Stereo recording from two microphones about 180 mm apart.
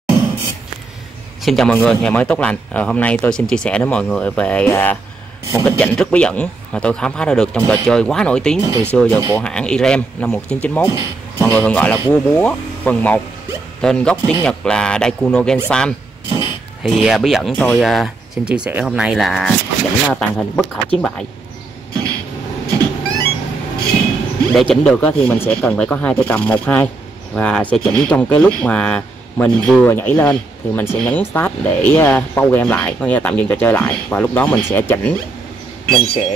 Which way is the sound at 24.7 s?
5° left (ahead or behind).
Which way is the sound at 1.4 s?
Centre (ahead or behind).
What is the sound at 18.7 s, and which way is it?
Speech, 5° right (ahead or behind).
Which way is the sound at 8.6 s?
15° right (ahead or behind).